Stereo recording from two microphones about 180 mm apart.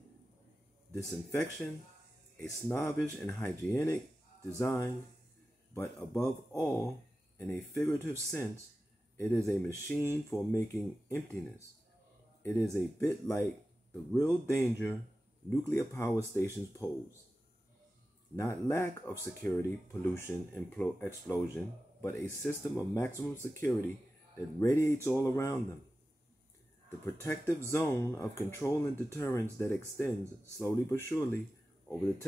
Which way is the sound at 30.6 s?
15° left (ahead or behind).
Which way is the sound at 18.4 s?
15° left (ahead or behind).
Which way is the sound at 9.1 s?
15° left (ahead or behind).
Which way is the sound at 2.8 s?
15° left (ahead or behind).